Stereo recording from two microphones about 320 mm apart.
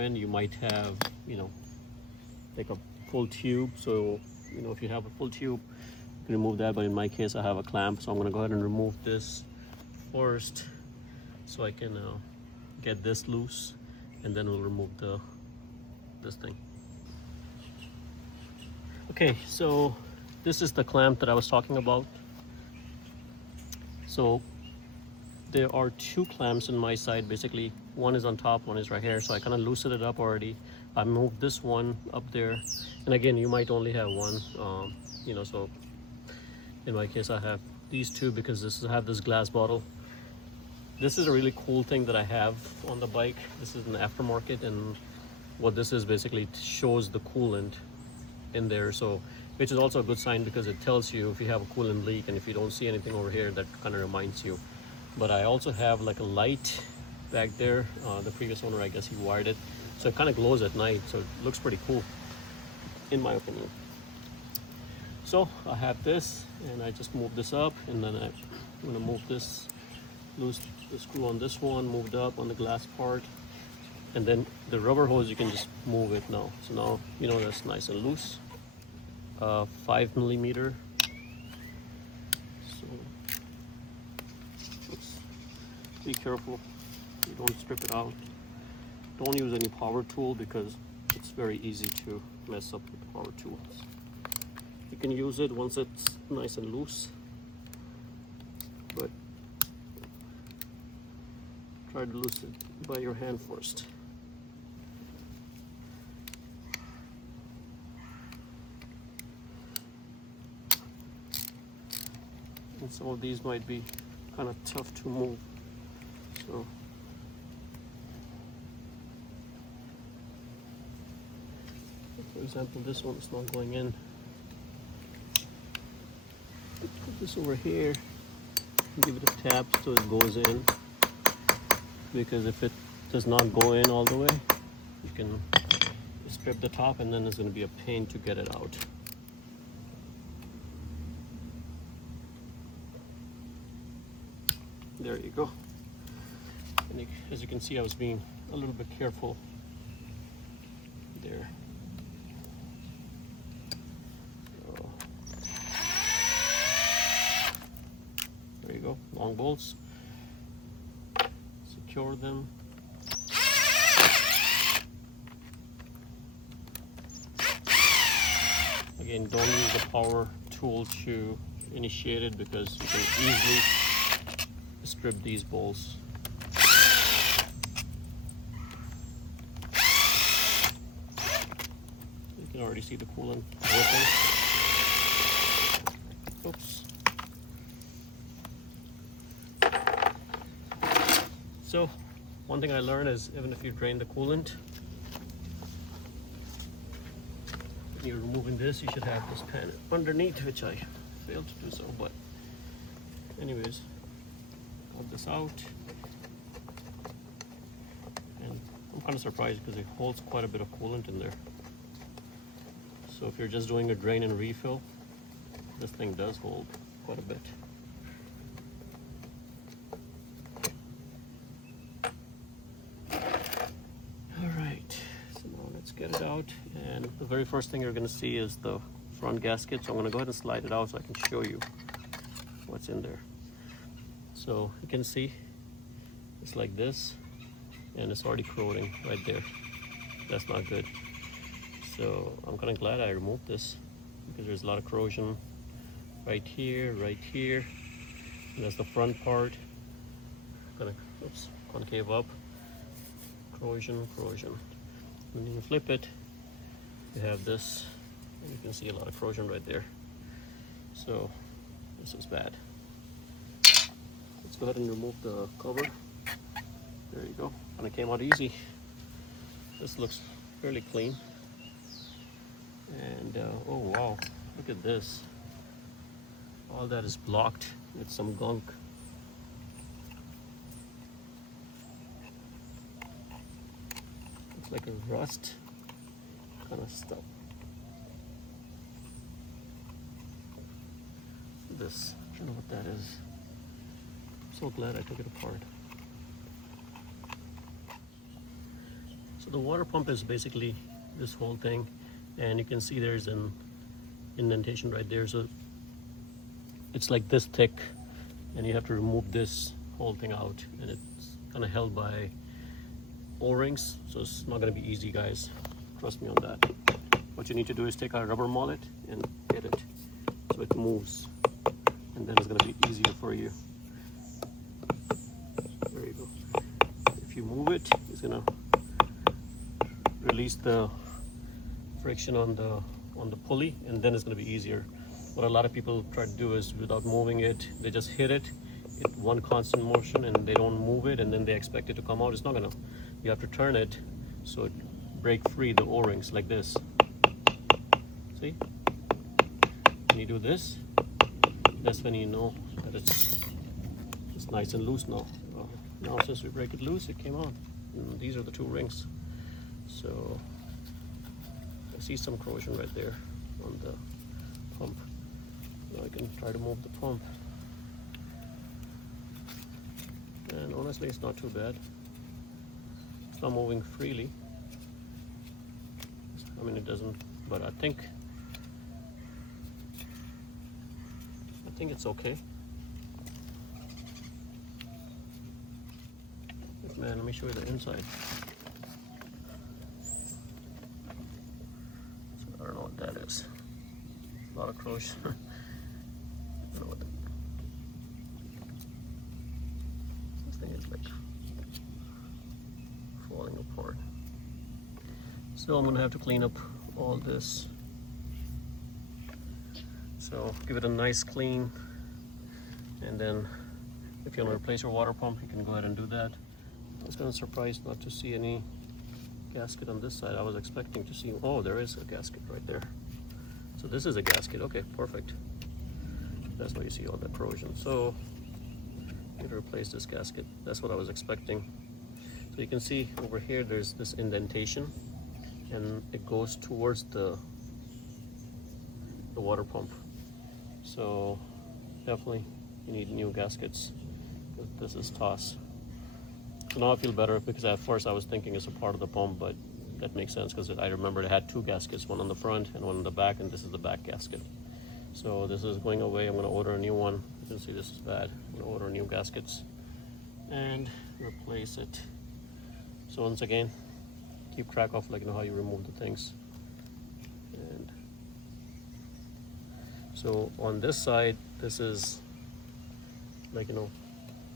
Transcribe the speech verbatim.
And you might have, you know, like a full tube. So, you know, if you have a full tube, you can remove that. But in my case, I have a clamp. So I'm gonna go ahead and remove this first so I can uh, get this loose, and then we'll remove the this thing. Okay, so this is the clamp that I was talking about. So there are two clamps on my side. Basically, one is on top, one is right here. So I kind of loosened it up already. I moved this one up there, and again, you might only have one. Um, you know, so in my case, I have these two because this is, I have this glass bottle. This is a really cool thing that I have on the bike. This is an aftermarket, and what this is basically shows the coolant in there. So, which is also a good sign because it tells you if you have a coolant leak, and if you don't see anything over here, that kind of reminds you. But I also have like a light back there. Uh, the previous owner, I guess he wired it, so it kind of glows at night. So it looks pretty cool, in my opinion. So I have this, and I just move this up, and then I, I'm gonna move this, loose the screw on this one, moved up on the glass part, and then the rubber hose, you can just move it now. So now, you know, that's nice and loose. Uh, five millimeter. So, oops. Be careful, you don't strip it out. Don't use any power tool because it's very easy to mess up with the power tools. You can use it once it's nice and loose, but try to loosen it by your hand first. And some of these might be kind of tough to move, so for example, this one is not going in. Put this over here, give it a tap so it goes in, because if it does not go in all the way, you can strip the top, and then it's going to be a pain to get it out. There you go. And as you can see, I was being a little bit careful there. So, there you go, long bolts. Secure them. Again, don't use the power tool to initiate it because you can easily strip these bolts. You can already see the coolant dripping. Oops. So, one thing I learned is even if you drain the coolant, when you're removing this, you should have this pan underneath, which I failed to do so, but anyways, pull this out. And I'm kind of surprised because it holds quite a bit of coolant in there. So if you're just doing a drain and refill, this thing does hold quite a bit. Get it out, and the very first thing you're going to see is the front gasket. So I'm going to go ahead and slide it out so I can show you what's in there. So you can see it's like this, and it's already corroding right there. That's not good. So I'm kind of glad I removed this because there's a lot of corrosion right here, right here, and that's the front part. I'm gonna oops, concave up, corrosion, corrosion. When you flip it, You have this, and you can see a lot of corrosion right there. So this is bad. Let's go ahead and remove the cover. There you go, and it came out easy. This looks fairly clean. And uh, oh wow, look at this. All that is blocked with some gunk. Looks like a rust kind of stuff. This, I don't know what that is. I'm so glad I took it apart. So the water pump is basically this whole thing, and you can see there's an indentation right there. So it's like this thick, and you have to remove this whole thing out, and it's kind of held by O-rings, so it's not going to be easy, guys. Trust me on that. What you need to do is take a rubber mallet and hit it so it moves, and then it's going to be easier for you. There you go. If you move it, it's going to release the friction on the on the pulley, and then it's going to be easier. What a lot of people try to do is, without moving it, they just hit it in one constant motion, and they don't move it, and then they expect it to come out. It's not going to. You have to turn it so it break free the O-rings like this. See? When you do this, that's when you know that it's it's nice and loose now. Well, now since we break it loose, it came out. And these are the two rings. So I see some corrosion right there on the pump. Now I can try to move the pump. And honestly, it's not too bad. It's not moving freely. I mean, it doesn't, but I think I think it's okay. But man, let me show you the inside. So I don't know what that is. A lot of corrosion. I don't know what the, this thing is like falling apart. So I'm gonna have to clean up all this. So give it a nice clean, and then if you want to replace your water pump, you can go ahead and do that. I was kind of surprised not to see any gasket on this side. I was expecting to see, oh, there is a gasket right there. So this is a gasket. Okay, perfect. That's why you see all that corrosion. So I'm going to replace this gasket. That's what I was expecting. So you can see over here there's this indentation, and it goes towards the the water pump. So definitely you need new gaskets. This is toss. So now I feel better, because at first I was thinking it's a part of the pump, but that makes sense because I remember it had two gaskets, one on the front and one on the back, and this is the back gasket. So this is going away. I'm going to order a new one. You can see this is bad. I'm going to order new gaskets and replace it. So once again, keep track of, like, you know, how you remove the things. And so on this side, this is like, you know,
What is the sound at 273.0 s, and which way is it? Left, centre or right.
Cutlery, left.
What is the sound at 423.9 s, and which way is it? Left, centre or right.
Speech, centre.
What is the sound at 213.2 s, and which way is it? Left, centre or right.
Speech, left.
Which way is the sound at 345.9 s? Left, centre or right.
Left.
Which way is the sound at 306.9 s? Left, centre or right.
Centre.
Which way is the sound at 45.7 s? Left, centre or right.
Centre.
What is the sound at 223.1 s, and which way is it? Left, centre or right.
Crushing, left.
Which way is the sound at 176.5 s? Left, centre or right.
Centre.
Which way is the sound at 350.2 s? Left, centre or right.
Left.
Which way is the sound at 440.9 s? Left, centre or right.
Centre.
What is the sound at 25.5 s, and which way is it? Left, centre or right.
Speech, centre.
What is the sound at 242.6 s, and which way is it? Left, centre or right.
Speech, left.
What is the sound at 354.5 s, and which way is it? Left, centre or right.
Speech, centre.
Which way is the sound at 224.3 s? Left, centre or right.
Left.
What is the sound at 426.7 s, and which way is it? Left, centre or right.
Speech, centre.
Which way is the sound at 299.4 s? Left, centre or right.
Left.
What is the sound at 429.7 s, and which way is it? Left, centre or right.
Speech, centre.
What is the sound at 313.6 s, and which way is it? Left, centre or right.
Speech, centre.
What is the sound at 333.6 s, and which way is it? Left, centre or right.
Speech, centre.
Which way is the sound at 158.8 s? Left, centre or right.
Left.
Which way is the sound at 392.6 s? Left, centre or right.
Centre.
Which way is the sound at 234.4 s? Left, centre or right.
Left.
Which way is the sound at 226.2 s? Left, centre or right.
Left.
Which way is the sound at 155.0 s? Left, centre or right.
Centre.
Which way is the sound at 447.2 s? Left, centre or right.
Centre.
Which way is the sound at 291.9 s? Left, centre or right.
Left.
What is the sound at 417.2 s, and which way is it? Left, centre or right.
Speech, centre.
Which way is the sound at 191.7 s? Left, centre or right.
Left.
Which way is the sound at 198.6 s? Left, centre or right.
Left.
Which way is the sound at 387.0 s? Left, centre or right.
Left.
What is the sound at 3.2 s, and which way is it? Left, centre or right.
Speech, left.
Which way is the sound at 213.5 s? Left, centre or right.
Left.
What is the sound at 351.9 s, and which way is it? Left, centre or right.
Speech, left.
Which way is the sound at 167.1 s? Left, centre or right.
Centre.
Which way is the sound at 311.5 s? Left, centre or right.
Centre.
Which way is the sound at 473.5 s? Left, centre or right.
Centre.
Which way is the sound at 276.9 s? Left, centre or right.
Centre.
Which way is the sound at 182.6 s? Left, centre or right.
Left.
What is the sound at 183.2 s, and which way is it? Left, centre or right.
Drill, centre.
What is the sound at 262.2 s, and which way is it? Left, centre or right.
Cutlery, left.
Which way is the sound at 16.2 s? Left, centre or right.
Centre.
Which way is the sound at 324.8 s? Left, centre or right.
Centre.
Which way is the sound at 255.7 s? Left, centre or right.
Left.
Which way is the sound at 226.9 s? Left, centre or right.
Left.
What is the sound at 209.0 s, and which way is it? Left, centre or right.
Speech, left.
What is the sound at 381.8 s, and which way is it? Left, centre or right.
Speech, centre.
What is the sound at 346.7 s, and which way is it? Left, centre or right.
Finger snapping, centre.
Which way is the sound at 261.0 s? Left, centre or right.
Left.